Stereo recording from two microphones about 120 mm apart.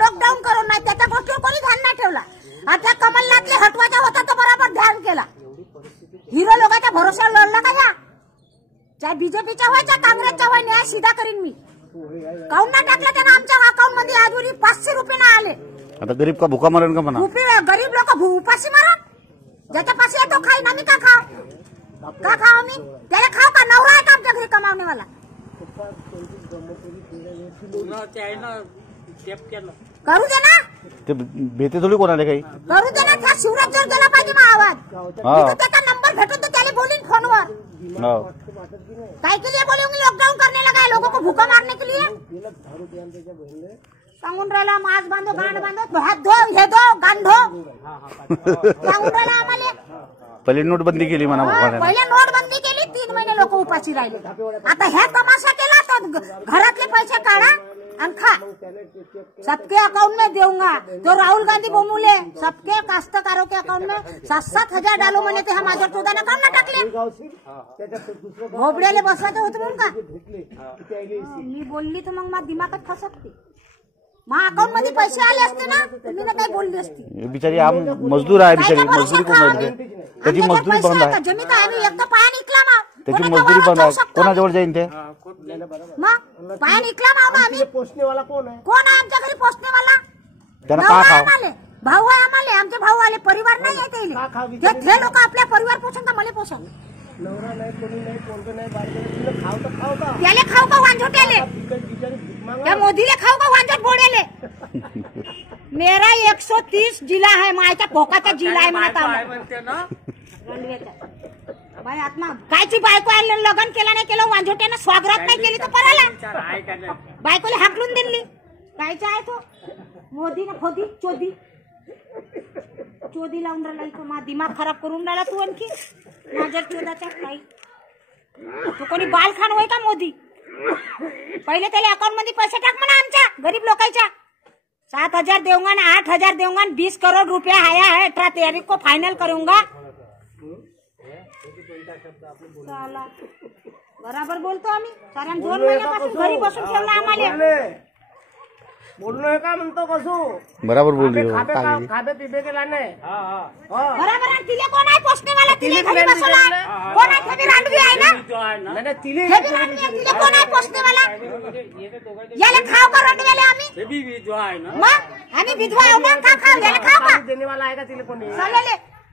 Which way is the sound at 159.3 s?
35° right (ahead or behind).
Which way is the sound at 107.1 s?
30° right (ahead or behind).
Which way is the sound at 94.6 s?
25° right (ahead or behind).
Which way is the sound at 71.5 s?
25° right (ahead or behind).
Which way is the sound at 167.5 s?
5° left (ahead or behind).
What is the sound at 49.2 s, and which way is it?
A woman's voice, 30° right (ahead or behind).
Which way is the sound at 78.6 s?
40° right (ahead or behind).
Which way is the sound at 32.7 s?
25° right (ahead or behind).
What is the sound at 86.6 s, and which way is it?
A child's voice, 30° right (ahead or behind).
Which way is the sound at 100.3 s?
25° right (ahead or behind).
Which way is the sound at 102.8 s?
35° right (ahead or behind).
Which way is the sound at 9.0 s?
25° right (ahead or behind).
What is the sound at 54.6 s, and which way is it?
A woman's voice, 25° right (ahead or behind).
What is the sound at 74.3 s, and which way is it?
A child's voice, 25° right (ahead or behind).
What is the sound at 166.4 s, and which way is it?
Speech, 15° right (ahead or behind).